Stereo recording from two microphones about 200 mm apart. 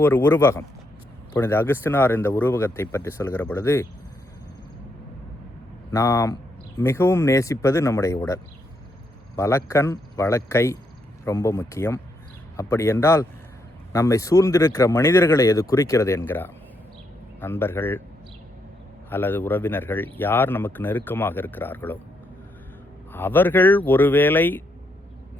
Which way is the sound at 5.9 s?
15° left (ahead or behind).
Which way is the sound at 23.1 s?
10° left (ahead or behind).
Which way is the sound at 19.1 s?
10° left (ahead or behind).